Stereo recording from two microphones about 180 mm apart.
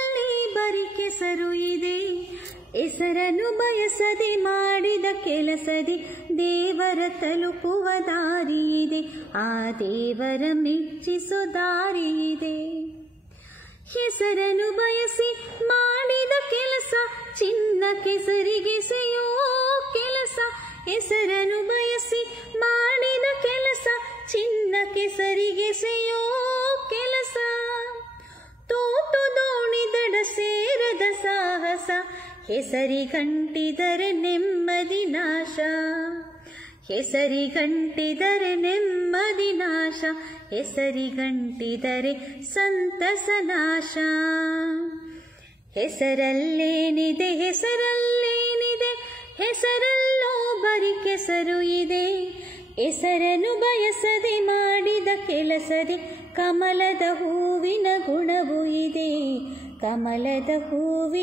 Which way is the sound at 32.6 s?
Centre (ahead or behind).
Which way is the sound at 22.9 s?
5° left (ahead or behind).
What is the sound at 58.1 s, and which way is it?
Music, 15° left (ahead or behind).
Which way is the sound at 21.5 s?
Centre (ahead or behind).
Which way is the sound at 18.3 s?
10° left (ahead or behind).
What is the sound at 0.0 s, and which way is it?
Music, 10° left (ahead or behind).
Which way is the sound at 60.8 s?
35° left (ahead or behind).